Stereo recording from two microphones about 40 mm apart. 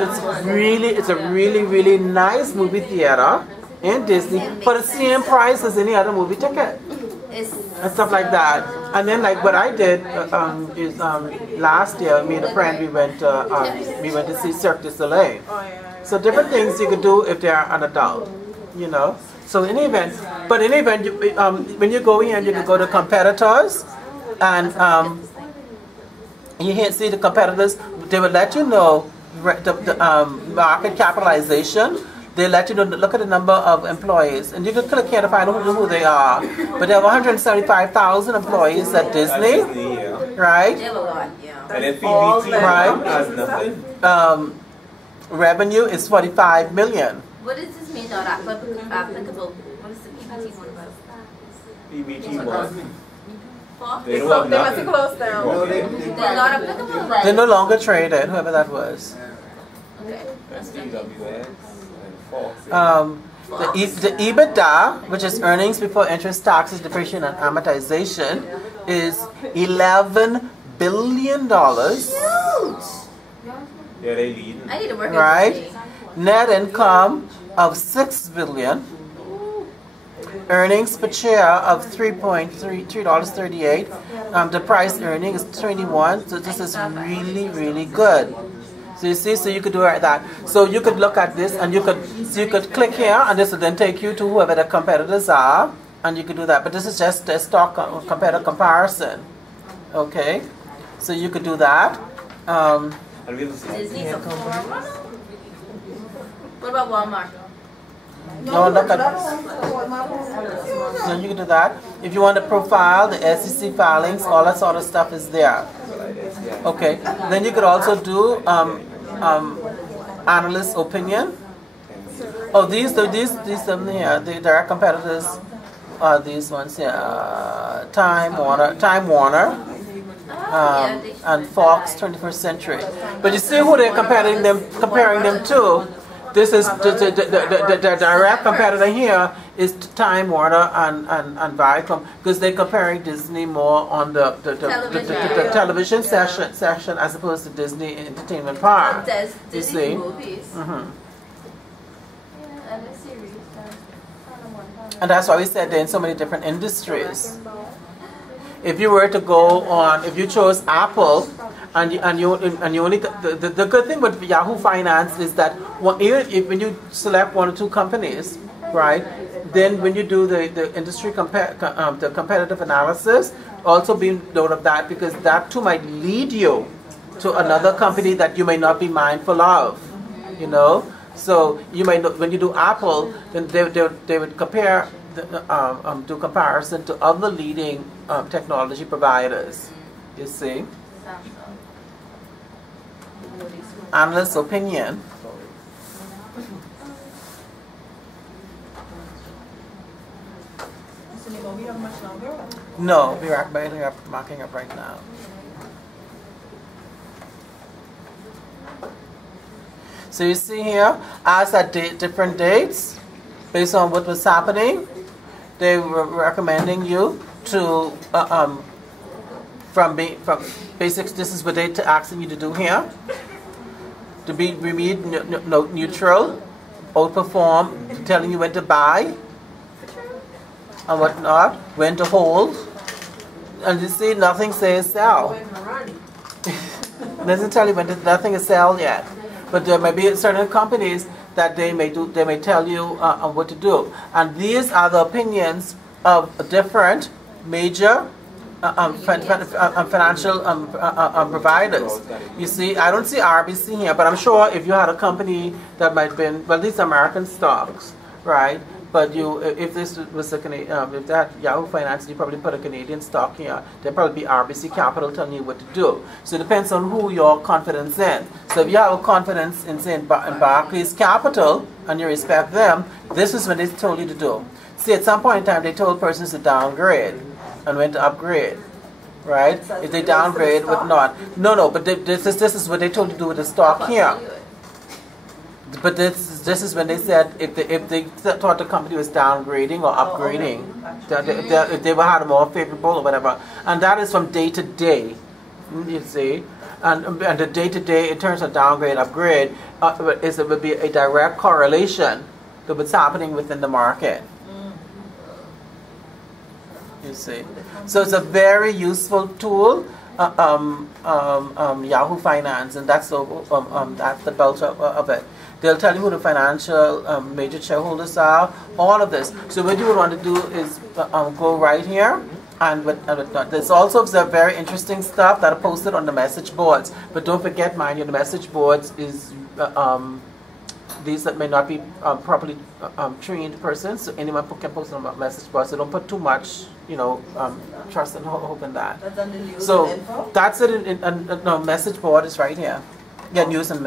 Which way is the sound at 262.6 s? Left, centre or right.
Centre.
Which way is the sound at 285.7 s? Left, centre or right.
Centre.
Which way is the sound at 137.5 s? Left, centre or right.
Centre.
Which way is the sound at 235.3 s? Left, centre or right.
Centre.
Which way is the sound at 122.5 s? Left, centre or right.
Centre.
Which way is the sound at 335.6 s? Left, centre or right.
Centre.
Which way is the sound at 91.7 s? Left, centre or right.
Centre.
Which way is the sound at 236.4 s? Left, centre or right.
Centre.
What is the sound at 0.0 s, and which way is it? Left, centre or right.
A woman's voice, centre.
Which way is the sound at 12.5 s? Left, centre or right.
Centre.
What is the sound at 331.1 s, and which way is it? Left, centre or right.
Speech, centre.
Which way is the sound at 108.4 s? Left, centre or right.
Centre.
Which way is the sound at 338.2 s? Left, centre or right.
Right.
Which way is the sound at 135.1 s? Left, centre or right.
Centre.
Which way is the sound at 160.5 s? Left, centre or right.
Right.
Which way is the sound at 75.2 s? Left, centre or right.
Centre.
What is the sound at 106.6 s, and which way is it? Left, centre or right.
A woman's voice, centre.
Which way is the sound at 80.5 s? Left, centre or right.
Centre.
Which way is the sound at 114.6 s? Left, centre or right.
Centre.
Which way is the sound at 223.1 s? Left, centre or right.
Centre.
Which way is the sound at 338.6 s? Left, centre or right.
Right.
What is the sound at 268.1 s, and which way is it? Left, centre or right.
Speech, centre.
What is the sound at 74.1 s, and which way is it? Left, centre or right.
Speech, centre.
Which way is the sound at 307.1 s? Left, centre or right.
Centre.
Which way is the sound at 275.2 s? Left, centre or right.
Centre.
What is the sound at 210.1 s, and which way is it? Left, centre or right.
A woman's voice, centre.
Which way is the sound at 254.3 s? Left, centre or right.
Right.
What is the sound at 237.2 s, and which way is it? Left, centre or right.
A woman's voice, centre.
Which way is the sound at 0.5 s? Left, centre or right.
Right.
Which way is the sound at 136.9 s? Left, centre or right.
Centre.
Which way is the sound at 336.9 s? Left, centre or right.
Right.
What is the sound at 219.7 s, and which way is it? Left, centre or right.
A woman's voice, centre.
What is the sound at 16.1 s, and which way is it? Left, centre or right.
A woman's voice, centre.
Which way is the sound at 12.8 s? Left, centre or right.
Centre.